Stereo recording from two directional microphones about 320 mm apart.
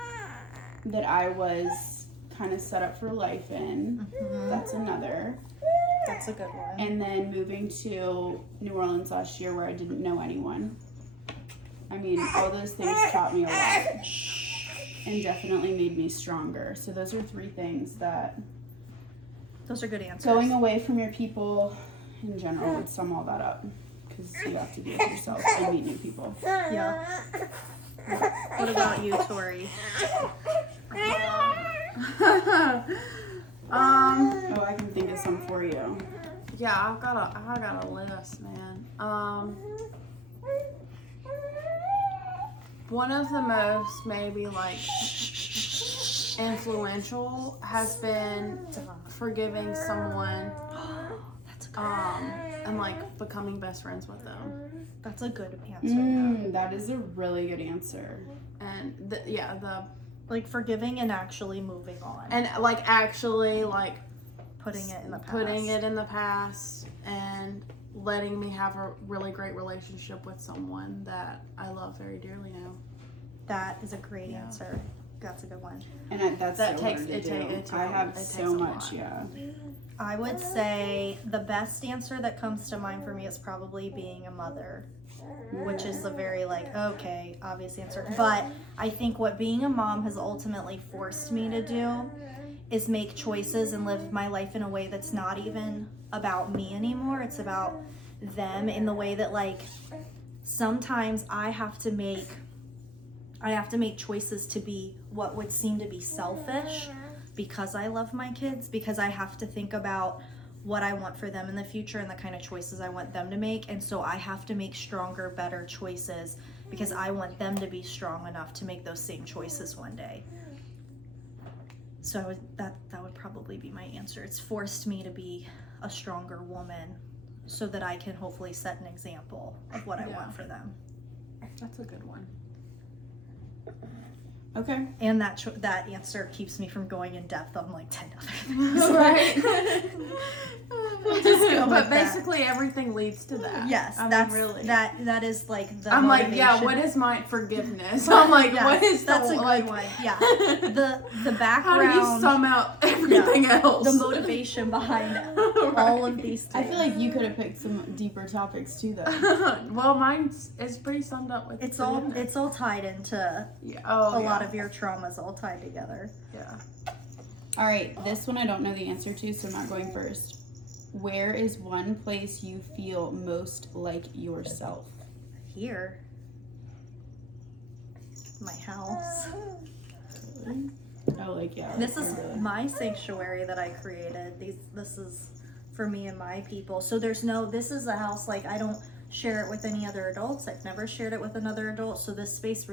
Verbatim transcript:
that I was kind of set up for life in. Mm-hmm. That's another. That's a good one. And then moving to New Orleans last year where I didn't know anyone. I mean, all those things taught me a lot and definitely made me stronger. So those are three things that... Those are good answers. Going away from your people in general would sum all that up because you have to be with yourself and meet new people. Yeah. What about you, Tori? um. Oh, I can think of some for you. Yeah, I've got a, I got a list, man. Um. One of the most maybe like influential has been forgiving someone. That's good. Um, and like becoming best friends with them. That's a good answer. Mm, that is a really good answer. And the, yeah, the like forgiving and actually moving on. And like actually like putting it in the past. Putting it in the past and letting me have a really great relationship with someone that I love very dearly now. That is a great yeah. answer. That's a good one. And I, that's that so takes it, take, it takes I have it so much, yeah. I would say the best answer that comes to mind for me is probably being a mother, which is the very like, okay, obvious answer. But I think what being a mom has ultimately forced me to do is make choices and live my life in a way that's not even about me anymore. It's about them in the way that like sometimes I have to make I have to make choices to be what would seem to be selfish because I love my kids, because I have to think about what I want for them in the future and the kind of choices I want them to make. And so I have to make stronger, better choices because I want them to be strong enough to make those same choices one day. So I would, that, that would probably be my answer. It's forced me to be a stronger woman so that I can hopefully set an example of what I yeah. want for them. That's a good one. Okay. And that cho- that answer keeps me from going in depth on like ten other things. Right. We'll just go but basically that. Everything leads to that. Yes, I that's mean, really. That that is like the I'm motivation. Like, yeah, what is my forgiveness? I'm like, yes, what is that's the, a good like, one. Yeah. The the background. How do you sum out everything yeah, else? The motivation behind right. all of these things. I feel like you could have picked some deeper topics too though. Well, mine is pretty summed up with It's all it's all tied into yeah. oh, a yeah. lot of your traumas all tied together. Yeah. All right, this one I don't know the answer to, so I'm not going first. Where is one place you feel most like yourself? Here. My house. Oh, like, yeah. This is really. my sanctuary that I created. These, This is for me and my people. So there's no, this is a house, like, I don't share it with any other adults. I've never shared it with another adult. So this space really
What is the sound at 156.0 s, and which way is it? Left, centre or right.
A woman's voice, centre.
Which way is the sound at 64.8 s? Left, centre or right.
Centre.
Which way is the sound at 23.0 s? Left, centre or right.
Centre.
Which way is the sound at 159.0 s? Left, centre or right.
Centre.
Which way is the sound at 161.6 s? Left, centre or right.
Centre.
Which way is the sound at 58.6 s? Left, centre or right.
Centre.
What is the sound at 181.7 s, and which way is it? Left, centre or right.
A woman's voice, centre.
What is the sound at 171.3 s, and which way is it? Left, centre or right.
A woman's voice, centre.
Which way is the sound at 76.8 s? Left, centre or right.
Centre.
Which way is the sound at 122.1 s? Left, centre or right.
Centre.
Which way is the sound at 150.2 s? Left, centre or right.
Centre.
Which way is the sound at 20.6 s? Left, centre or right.
Centre.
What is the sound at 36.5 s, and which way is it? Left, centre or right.
A woman's voice, centre.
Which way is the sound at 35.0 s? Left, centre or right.
Centre.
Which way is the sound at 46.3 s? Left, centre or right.
Centre.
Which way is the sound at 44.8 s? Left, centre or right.
Centre.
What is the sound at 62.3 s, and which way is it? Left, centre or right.
Speech, centre.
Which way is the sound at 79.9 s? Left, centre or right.
Centre.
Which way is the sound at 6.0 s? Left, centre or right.
Centre.